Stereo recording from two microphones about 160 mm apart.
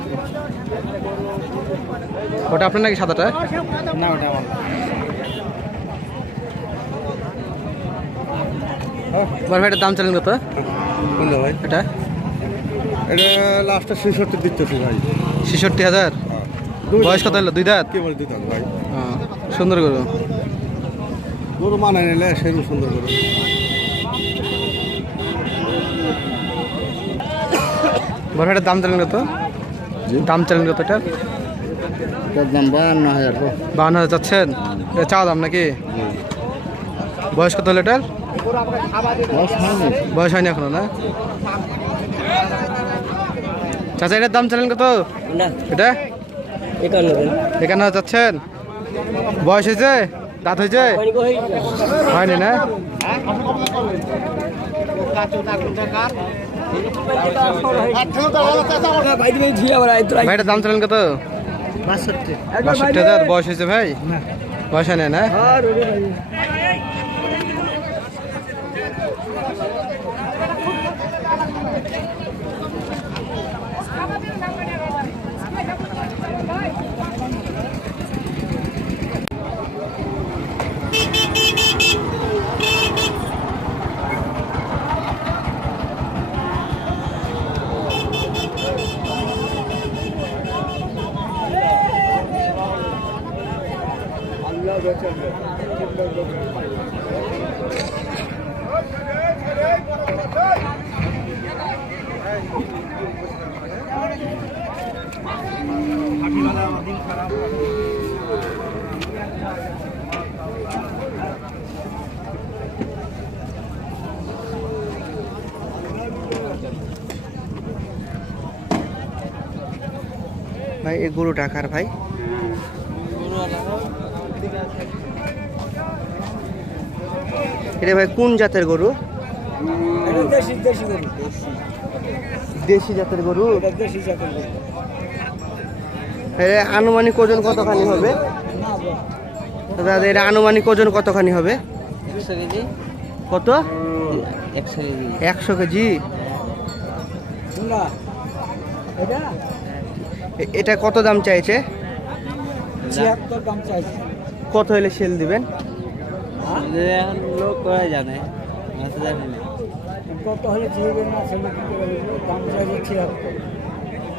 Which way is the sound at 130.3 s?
45° left (ahead or behind).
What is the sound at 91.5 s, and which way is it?
Run, 40° right (ahead or behind).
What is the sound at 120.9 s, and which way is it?
Speech, 5° right (ahead or behind).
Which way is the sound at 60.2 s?
10° left (ahead or behind).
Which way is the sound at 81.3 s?
40° right (ahead or behind).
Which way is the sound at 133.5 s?
50° left (ahead or behind).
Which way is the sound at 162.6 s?
60° left (ahead or behind).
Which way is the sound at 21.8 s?
55° left (ahead or behind).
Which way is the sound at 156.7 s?
35° right (ahead or behind).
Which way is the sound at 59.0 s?
55° left (ahead or behind).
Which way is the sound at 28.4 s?
10° left (ahead or behind).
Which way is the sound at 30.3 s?
5° left (ahead or behind).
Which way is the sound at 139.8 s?
5° left (ahead or behind).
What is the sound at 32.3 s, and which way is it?
A man's voice, 70° left (ahead or behind).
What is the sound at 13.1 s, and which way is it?
Speech, 65° left (ahead or behind).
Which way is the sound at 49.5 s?
5° right (ahead or behind).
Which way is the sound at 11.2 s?
70° left (ahead or behind).